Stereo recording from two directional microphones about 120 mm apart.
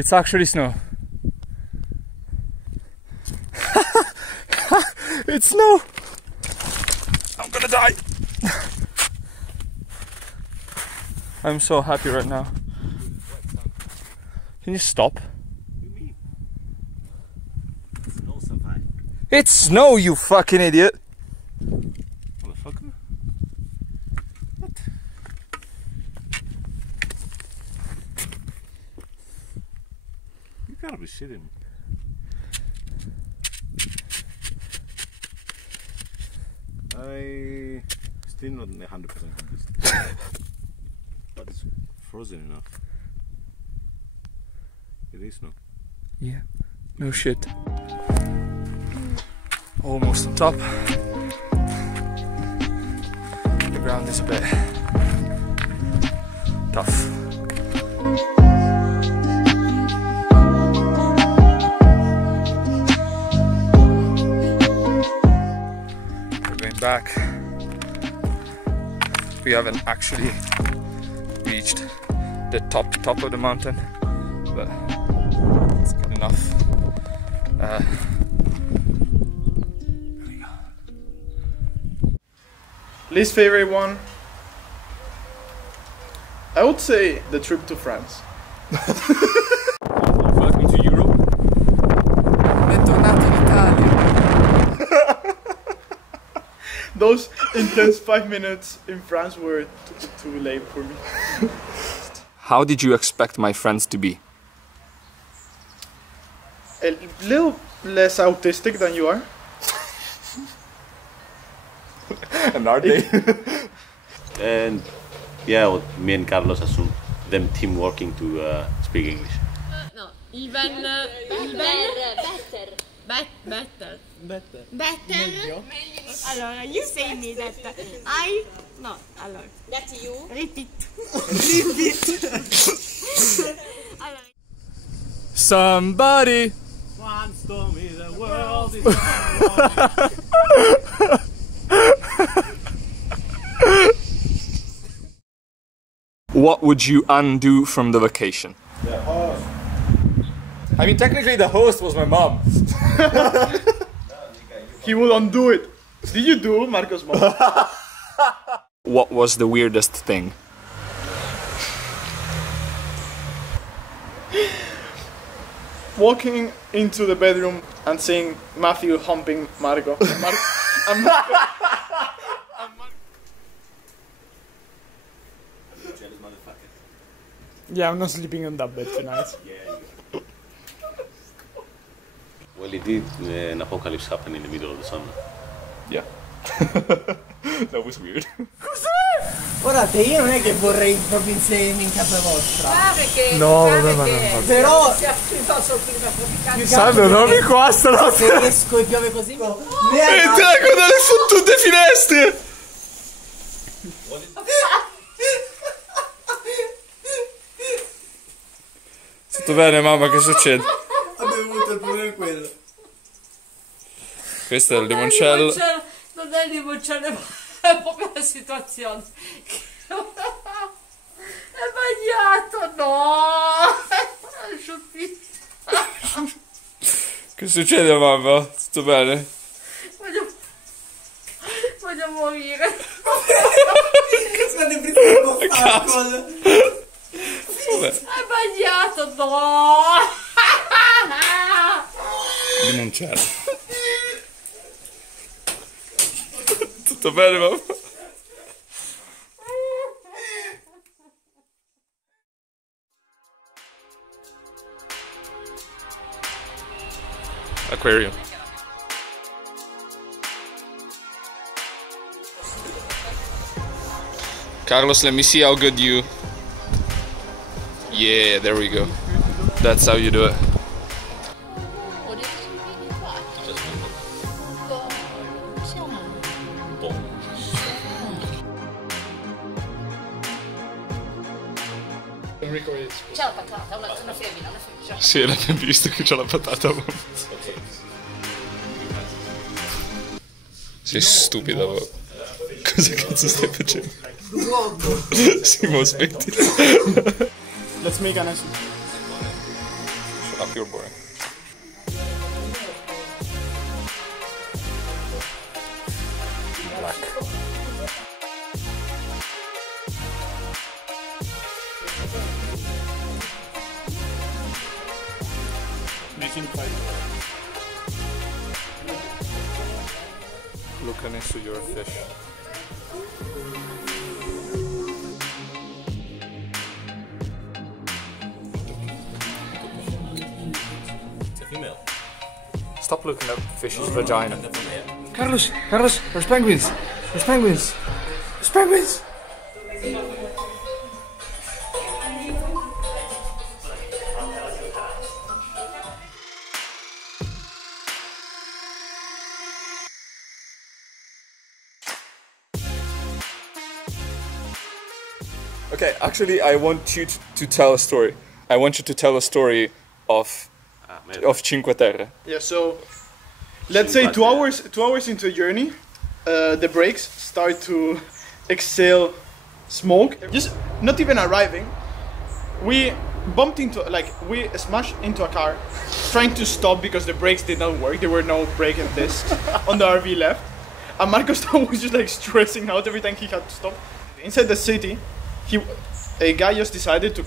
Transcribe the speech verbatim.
It's actually snow. It's snow! I'm gonna die! I'm so happy right now. Can you stop? It's snow, you fucking idiot! Motherfucker. What? You gotta be shitting me. I still not one hundred percent convinced. But it's frozen enough. It is snow. Yeah. No shit. Almost on top. The ground is a bit tough. We're going back. We haven't actually reached the top top of the mountain, but it's good enough. Uh, Least favorite one? I would say the trip to France. Welcome to Europe. Bentornato in Italia. Those intense five minutes in France were too, too late for me. How did you expect my friends to be? A little less autistic than you are. And are they? And yeah, well, me and Carlos assume them team working to uh, speak English. Uh, no, even uh, even better, better, better, better, better. Allora, you say me that I no. Allora, that you repeat, repeat. Somebody once told me the world is not. What would you undo from the vacation? The host. I mean, technically the host was my mom. He will undo it. Did you do Marco's mom? What was the weirdest thing? Walking into the bedroom and seeing Matthew humping Marco. And Mar and Marco Yeah, I'm not sleeping on that bed tonight. Yeah. Well, it did uh, an apocalypse happen in the middle of the summer. Yeah. That was weird. Guardate, io non è che vorrei proprio insieme in casa vostra. Ah, perché no, no, no, no. Però Sandro, non mi qua stanotte. Se esco e piove così. E te guardate su tutte le finestre. Tutto bene, mamma, che succede? Abbiamo avuto il problema quello. Questo non è il limoncello. limoncello. Non è il limoncello, è proprio la situazione. È bagnato, no! È asciuttissimo. Che succede, mamma? Tutto bene? Voglio, voglio morire. Cosa ne prendiamo fare? È bagnato, no! Limoncello. Tutto bene, mamma? Aquarium. Carlos, let me see how good you... Yeah, there we go. That's how you do it. C'è la patata, una, una femmina, una femmina. Sì, l'abbiamo visto che c'è la patata. Sei stupida, ma... Cosa cazzo stai facendo? Simo, smetti. Let's make an ice. Shut up, you're boring. Black. Making fight. Look into your fish. It's a female. Stop looking at the fish's vagina. Carlos, Carlos, there's penguins. There's penguins. There's penguins. Okay, actually, I want you to, to tell a story. I want you to tell a story of ah, of Cinque Terre. Yeah, so let's say two hours two hours into a journey, uh, the brakes start to exhale smoke. Just not even arriving, we bumped into like we smashed into a car, trying to stop because the brakes did not work. There were no braking discs on the R V left, and Marcos was just like stressing out every time he had to stop. Inside the city, He, a guy just decided to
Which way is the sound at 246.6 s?
10° left (ahead or behind).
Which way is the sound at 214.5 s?
Centre (ahead or behind).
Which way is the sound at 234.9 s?
10° left (ahead or behind).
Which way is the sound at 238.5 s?
10° left (ahead or behind).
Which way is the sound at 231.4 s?
5° left (ahead or behind).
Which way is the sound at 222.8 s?
15° left (ahead or behind).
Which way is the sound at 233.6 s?
5° left (ahead or behind).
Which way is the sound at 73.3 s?
20° left (ahead or behind).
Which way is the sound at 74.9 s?
Centre (ahead or behind).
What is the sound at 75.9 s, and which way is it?
Music, 30° left (ahead or behind).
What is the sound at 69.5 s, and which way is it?
Speech, 25° left (ahead or behind).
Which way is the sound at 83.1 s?
5° left (ahead or behind).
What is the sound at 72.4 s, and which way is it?
Speech, 35° left (ahead or behind).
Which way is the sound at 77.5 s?
40° left (ahead or behind).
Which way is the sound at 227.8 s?
5° left (ahead or behind).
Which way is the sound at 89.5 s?
5° left (ahead or behind).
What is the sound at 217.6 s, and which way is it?
A woman's voice, 5° left (ahead or behind).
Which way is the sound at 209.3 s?
Centre (ahead or behind).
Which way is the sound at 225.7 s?
5° left (ahead or behind).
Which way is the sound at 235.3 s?
Centre (ahead or behind).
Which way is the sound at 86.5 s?
5° left (ahead or behind).